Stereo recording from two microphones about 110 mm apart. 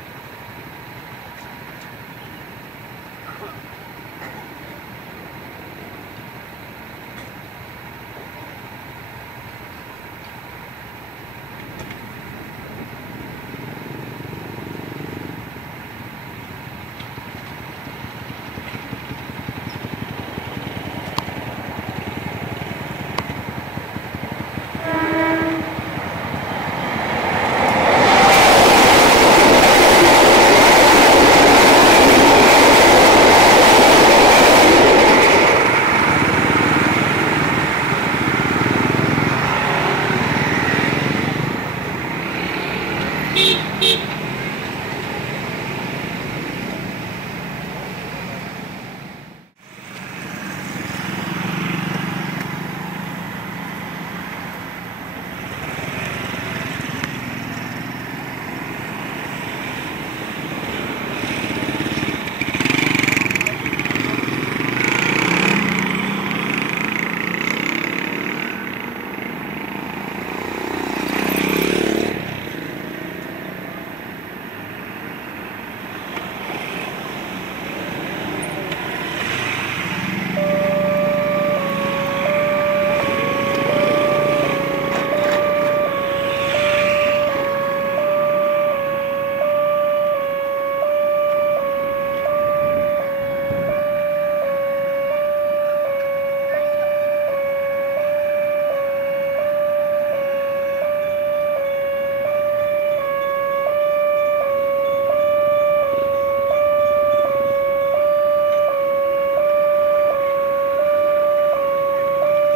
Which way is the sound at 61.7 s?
30° right (ahead or behind).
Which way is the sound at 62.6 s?
20° right (ahead or behind).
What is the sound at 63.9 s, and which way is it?
Vehicle, 35° right (ahead or behind).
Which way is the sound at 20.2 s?
35° right (ahead or behind).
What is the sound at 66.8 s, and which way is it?
Lawn mower, 75° right (ahead or behind).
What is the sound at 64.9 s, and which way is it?
Lawn mower, 35° right (ahead or behind).